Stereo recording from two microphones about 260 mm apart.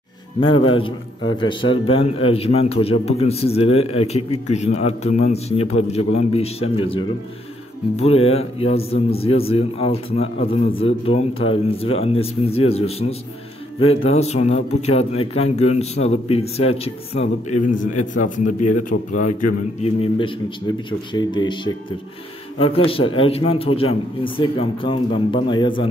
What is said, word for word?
Merhaba arkadaşlar, ben Ercüment Hoca. Bugün sizlere erkeklik gücünü arttırmanız için yapılabilecek olan bir işlem yazıyorum. Buraya yazdığımız yazının altına adınızı, doğum tarihinizi ve anne isminizi yazıyorsunuz. Ve daha sonra bu kağıdın ekran görüntüsünü alıp, bilgisayar çıktısını alıp evinizin etrafında bir yere toprağa gömün. yirmi yirmi beş gün içinde birçok şey değişecektir. Arkadaşlar, Ercüment Hocam Instagram kanalından bana yazan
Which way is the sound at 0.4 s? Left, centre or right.
Centre.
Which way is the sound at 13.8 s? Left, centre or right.
Left.